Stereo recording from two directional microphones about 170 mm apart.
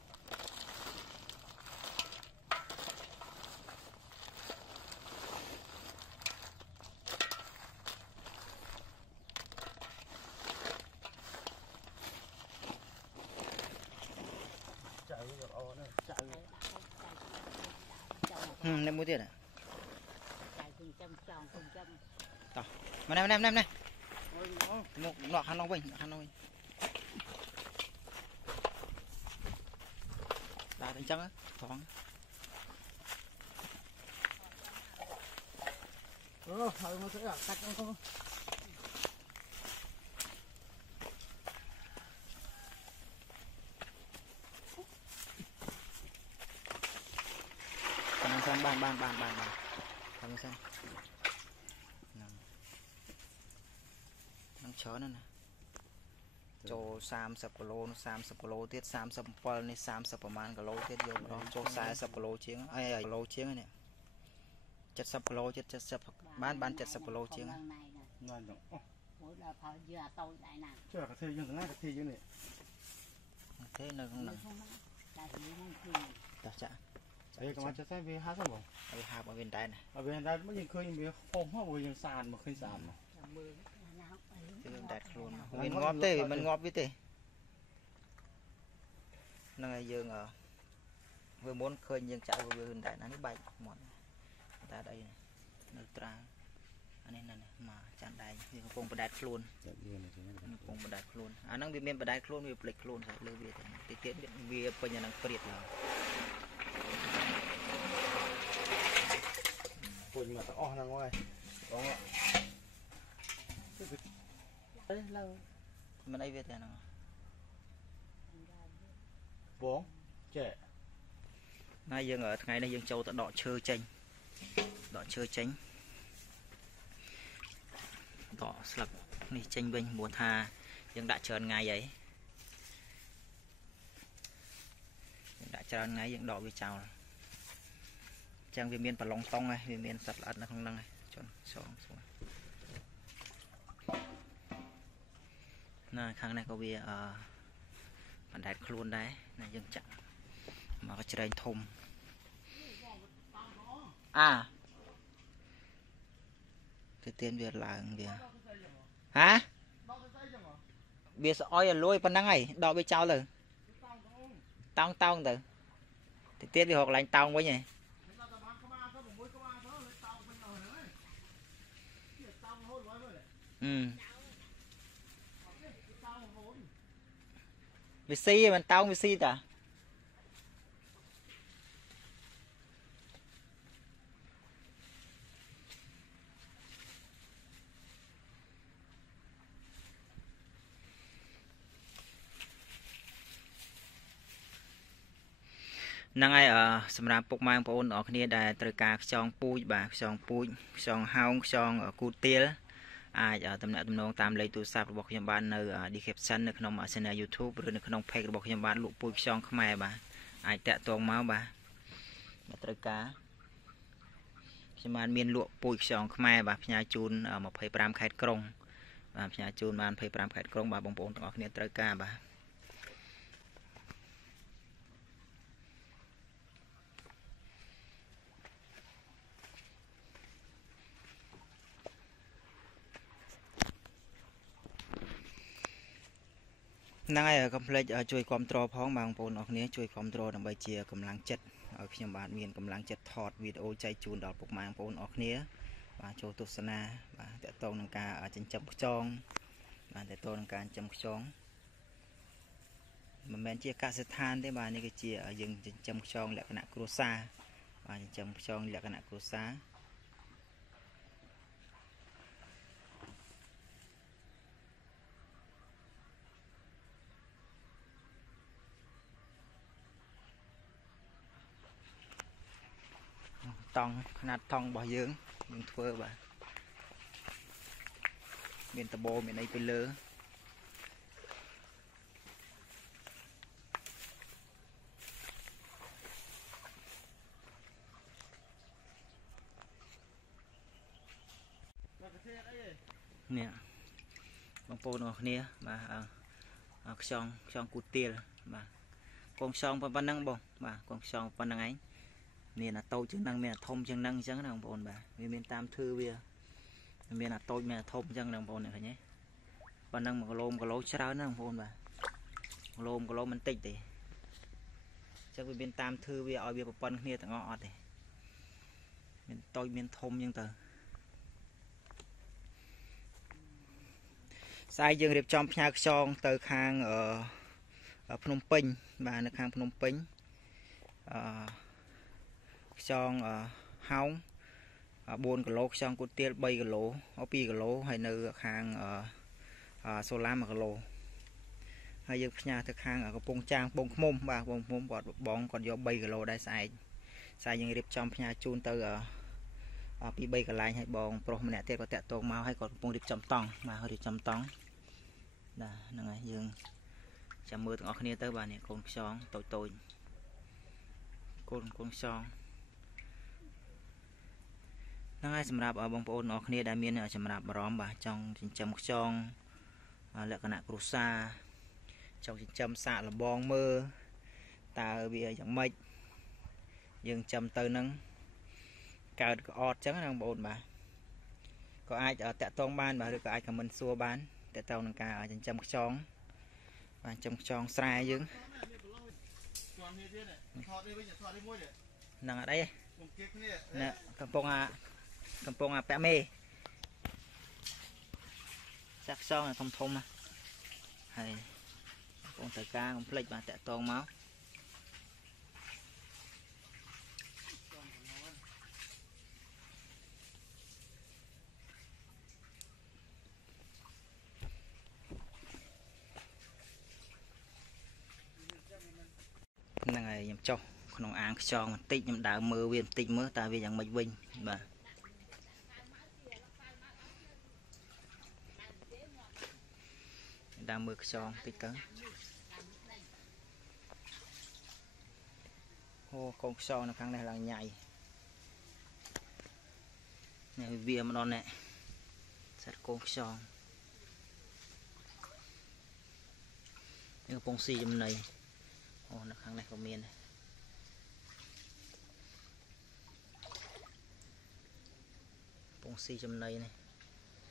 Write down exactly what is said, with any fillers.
Ừ, đây mua tiền à? Tao, mà này, mà này, mà này, này. Một nọ khăn nong bình, khăn nong bình. Đã đánh trắng á, thoáng. Ừ, hơi nó sẽ là cắt không không. Bàn bàn bàn bàn bàn thằng xem nó chớ nữa nè cho sam sập kilo nó sam sập kilo tiết sam sập pol này sam sập man kilo tiết vô đó cho sai sập kilo chiếng ai kilo chiếng này chất sập kilo chất chất sập bán bán chất sập kilo chiếng ngon rồi chưa cả thi dương này cả thi dương này thế là không nặng chả chả đây các bạn cho xem về hát sao không? Về hát ở bên đây này. Ở bên đây mới nhìn khơi về phong hoa về những sàn mà khơi sàn mà. Cái đẹp luôn mà. Mình ngóp tê, mình ngóp với tê. Này dương ở vừa muốn khơi những chạy vừa bên đây nó cái bay mòn. Ta đây này, nơi tra, anh này này mà chán đây, dương phong bật đát luôn. Phong bật đát luôn. Anh đang bị miền bật đát luôn, bị plek luôn rồi lưu về thì tiến bị về nhà năng friệt rồi. Quỳnh mà to ra ngoài, có không ạ? Đấy là mình đây về thế nào? Bốn, trẻ. Nay dương ở ngày nay dương châu ta đọ chơi chanh, đọ chơi chanh, đọ sập này chanh bình mùa tha dương đã chờ ngày ấy, đã chờ ngày dương đọ với chào. Trang viên miên và lòng tông này, viên miên sạch lật nó không năng này, chọn xuống xuống. Này khang này có bia ở bản đài luôn đấy, này dừng chặn mà có chơi thùng. À, cái tiền việc là việc hả? Bia sợ oi lôi phần năng này, đo với cháu rồi. Tao tao từ, thì tiền việc học lành tao quá nhỉ? Ừ. Vì xi mình tao vì xi ta. Năng ai ở sầm rạp bốc mang bồn ở kia đại từ cả song pui bà song pui song hao song ở cù tiêu ai ở tầm nợ tầm nông tam lấy tu sạp bọc nhầm ban nơi đi khép sân nơi khung ở trên YouTube rồi nơi khung page bọc nhầm ban lụ pui song không ai bà ai tẹt tuồng máu bà từ cả nhầm ban miền lụ pui song không ai bà nhà chun ở một phẩy pram khai krong bà nhà chun ban phẩy pram khai krong bà bông bông ở kia từ cả bà năng ai ở complex ở chui control phóng bằng phone ởนี้chui control nằm bài chia cầm lăng chất ở khi bạn miền cầm lăng chất thọt video chạy chun đọt bục mang phone ởนี้và cho tụt sana và để tô năng ca ở trên chấm chong và để tô năng ca chấm chong mà mình chia cả sự than đấy bà như cái chia ở dừng trên chấm chong lại cái nạ cruza và chấm chong lại cái nạ cruza tòng nát tòng bỏ dưỡng mình thưa bà miền tây bô miền đây cái lơ nè bông bô nó nè mà ở xong xong cút tiền mà con xong và văn năng bông mà con xong văn năng ánh nè là tôi chức năng mẹ thông chức năng chẳng nào bồn bà vì miền tam thư bia miền là tôi mẹ thông chẳng nào bồn này phải nhé văn năng mà có lôm có lỗ cháo nó bồn bà lôm có lỗ mình tích thì chắc vì miền tam thư bia ở bia một phần kia thằng ngọt thì miền tôi miền thông nhưng từ sai dương đẹp trong nhà son từ khang ở ở Phnom Penh bà nước khang Phnom Penh xong ở hóng bốn cái lô xong cột tiền bay cái lô ở pi cái lô hay nơi hàng ở số lam cái lô hay dương nhà thực hàng ở cái bông trang bông mông và bông mông bọt bóng còn do bay cái lô đây sai sai những đẹp trong nhà chun từ ở pi bay cái line hay bông pro mình nè tiền có tẹt tô máu hay còn bông đẹp trong tòng mà hơi đẹp trong tòng là này dương chạm mưa ở kia tới bà này con xong tôi tôi con con xong năng ai សម្រាប់ បងប្អូន អ្នកគ្នា ដែល មាន សម្រាប់ បារម្ភ បាទ ចង់ ចិញ្ចឹម ខ្យង លក្ខណៈ គ្រួសារ ចង់ ចិញ្ចឹម សាក លបង មើល តើ វា យ៉ាង ម៉េច យើង ចិញ្ចឹម ទៅ នឹង កើត ក្អត់ ចឹង ណា បងប្អូន បាទ ក៏ អាច តាក់ ទង បាន បាទ ឬ ក៏ អាច comment សួរ បាន តាក់ ទង នឹង ការ ចិញ្ចឹម ខ្យង បាទ ចិញ្ចឹម ខ្យង ស្រែ យើង năng ở đây nè kampung à kampung à pẹ mê sắc son là không thông à hay con thời ca không plek mà tẹt toàn máu năng này nhầm cho không ăn cho một tích nhưng đã mơ viên tích mơ ta vì rằng mạch vinh bà đang mơ cho tích cỡ ô con so nó kháng này là nhảy này vì mà nó nè sát con so cái bông xì trong này ô nó kháng này có miên này bông xì trong này này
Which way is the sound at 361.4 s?
5° left (ahead or behind).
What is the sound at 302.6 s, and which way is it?
A man's voice, 10° right (ahead or behind).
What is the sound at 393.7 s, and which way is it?
Speech, 15° right (ahead or behind).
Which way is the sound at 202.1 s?
15° right (ahead or behind).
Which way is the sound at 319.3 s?
Centre (ahead or behind).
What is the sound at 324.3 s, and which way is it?
Speech, 15° right (ahead or behind).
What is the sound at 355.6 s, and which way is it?
Speech, 30° right (ahead or behind).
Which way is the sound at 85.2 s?
20° left (ahead or behind).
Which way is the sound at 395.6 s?
5° right (ahead or behind).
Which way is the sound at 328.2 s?
20° right (ahead or behind).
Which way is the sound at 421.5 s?
5° right (ahead or behind).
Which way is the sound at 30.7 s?
15° left (ahead or behind).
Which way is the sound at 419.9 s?
5° left (ahead or behind).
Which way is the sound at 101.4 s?
10° left (ahead or behind).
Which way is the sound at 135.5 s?
10° left (ahead or behind).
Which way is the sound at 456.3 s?
Centre (ahead or behind).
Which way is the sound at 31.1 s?
25° left (ahead or behind).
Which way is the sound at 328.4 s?
Centre (ahead or behind).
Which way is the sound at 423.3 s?
Centre (ahead or behind).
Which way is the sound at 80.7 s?
50° left (ahead or behind).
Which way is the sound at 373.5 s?
10° right (ahead or behind).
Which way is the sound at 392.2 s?
Centre (ahead or behind).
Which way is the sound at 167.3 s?
25° right (ahead or behind).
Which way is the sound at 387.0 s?
Centre (ahead or behind).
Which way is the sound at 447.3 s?
35° left (ahead or behind).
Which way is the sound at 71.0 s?
30° left (ahead or behind).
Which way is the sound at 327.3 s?
Centre (ahead or behind).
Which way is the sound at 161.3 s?
25° right (ahead or behind).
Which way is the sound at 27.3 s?
15° left (ahead or behind).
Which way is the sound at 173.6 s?
25° right (ahead or behind).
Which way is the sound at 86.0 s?
Centre (ahead or behind).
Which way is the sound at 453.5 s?
25° left (ahead or behind).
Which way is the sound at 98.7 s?
5° left (ahead or behind).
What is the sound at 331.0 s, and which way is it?
Speech, 5° right (ahead or behind).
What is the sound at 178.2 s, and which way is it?
Speech, 30° right (ahead or behind).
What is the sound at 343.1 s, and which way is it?
Speech, 15° right (ahead or behind).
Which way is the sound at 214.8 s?
25° right (ahead or behind).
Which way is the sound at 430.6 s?
Centre (ahead or behind).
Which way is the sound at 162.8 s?
30° right (ahead or behind).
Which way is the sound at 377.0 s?
5° right (ahead or behind).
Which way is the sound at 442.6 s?
15° left (ahead or behind).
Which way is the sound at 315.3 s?
Centre (ahead or behind).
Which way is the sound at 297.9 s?
10° left (ahead or behind).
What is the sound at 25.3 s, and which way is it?
A man's voice, 5° left (ahead or behind).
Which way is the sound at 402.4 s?
15° right (ahead or behind).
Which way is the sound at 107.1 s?
10° left (ahead or behind).